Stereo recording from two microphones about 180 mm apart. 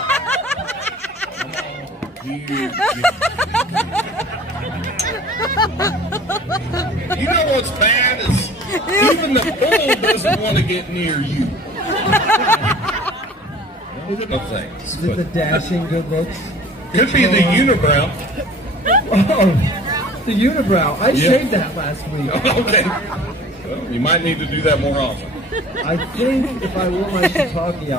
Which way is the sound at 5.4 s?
20° left (ahead or behind).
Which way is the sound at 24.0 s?
35° left (ahead or behind).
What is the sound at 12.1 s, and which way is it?
Music, 10° left (ahead or behind).